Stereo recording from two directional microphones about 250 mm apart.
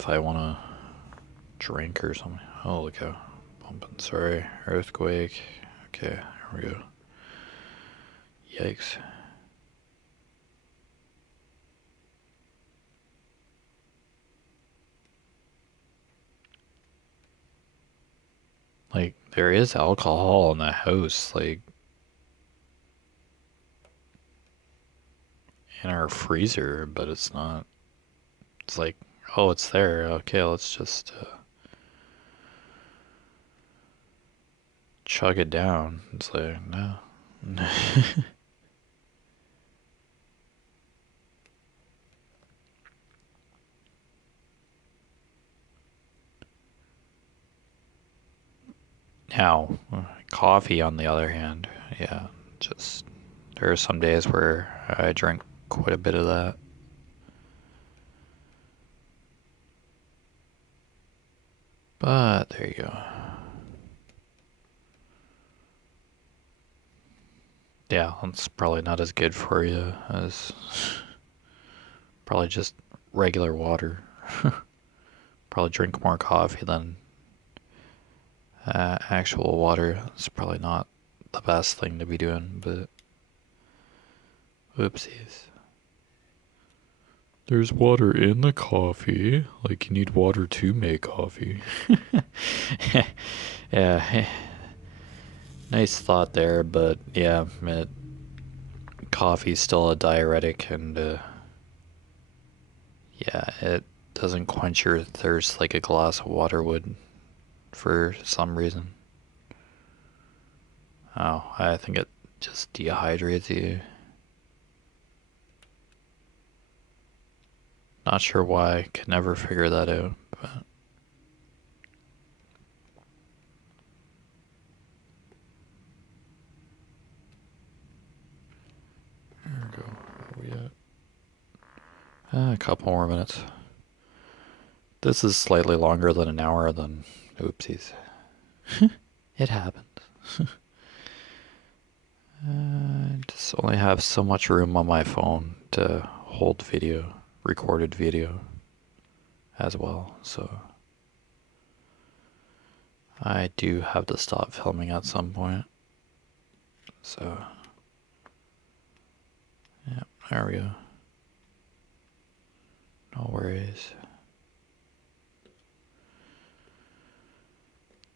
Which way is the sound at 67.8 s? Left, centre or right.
Right.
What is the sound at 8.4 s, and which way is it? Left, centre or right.
Speech, right.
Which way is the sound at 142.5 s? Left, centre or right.
Right.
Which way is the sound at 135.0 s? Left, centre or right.
Right.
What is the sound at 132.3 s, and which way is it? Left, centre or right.
Speech, right.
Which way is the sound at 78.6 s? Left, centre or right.
Right.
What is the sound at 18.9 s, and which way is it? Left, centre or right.
Speech, right.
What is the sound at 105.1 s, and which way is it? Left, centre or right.
Speech, right.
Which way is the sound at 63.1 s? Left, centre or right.
Right.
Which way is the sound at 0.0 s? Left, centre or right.
Right.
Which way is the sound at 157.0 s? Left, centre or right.
Right.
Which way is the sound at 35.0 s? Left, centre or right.
Right.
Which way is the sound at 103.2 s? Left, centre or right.
Right.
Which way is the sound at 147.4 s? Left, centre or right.
Right.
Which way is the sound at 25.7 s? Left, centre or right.
Right.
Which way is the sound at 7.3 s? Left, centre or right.
Right.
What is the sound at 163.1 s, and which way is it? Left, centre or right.
Speech, right.